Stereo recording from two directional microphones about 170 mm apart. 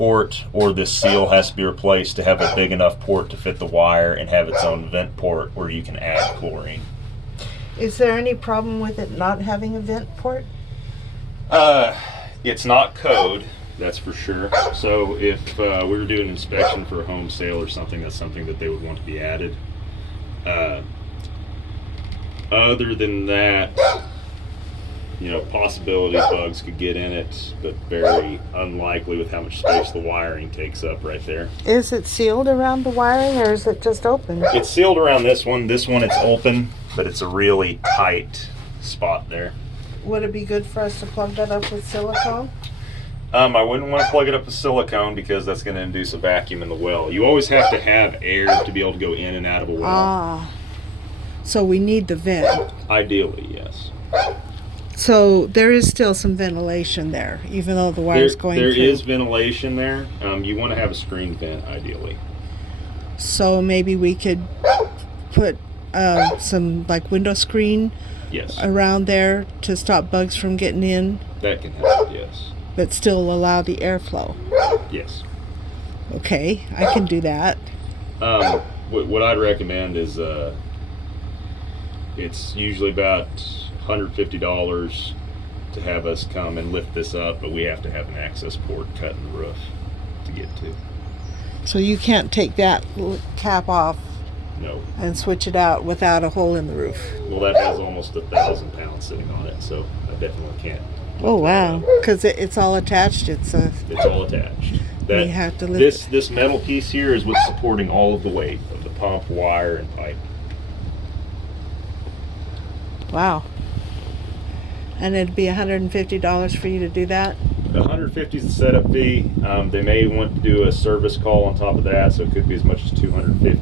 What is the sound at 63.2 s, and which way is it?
Speech, 55° right (ahead or behind).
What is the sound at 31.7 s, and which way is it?
Speech, 20° right (ahead or behind).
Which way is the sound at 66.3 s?
50° right (ahead or behind).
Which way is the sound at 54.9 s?
65° right (ahead or behind).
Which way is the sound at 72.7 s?
50° right (ahead or behind).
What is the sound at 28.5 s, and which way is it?
Speech, 55° right (ahead or behind).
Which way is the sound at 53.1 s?
30° right (ahead or behind).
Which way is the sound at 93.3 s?
20° right (ahead or behind).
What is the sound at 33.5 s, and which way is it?
Speech, 15° right (ahead or behind).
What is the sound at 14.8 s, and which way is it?
Speech, 30° right (ahead or behind).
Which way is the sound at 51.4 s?
55° right (ahead or behind).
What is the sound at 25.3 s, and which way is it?
Speech, 55° right (ahead or behind).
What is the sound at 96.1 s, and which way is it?
Speech, 55° right (ahead or behind).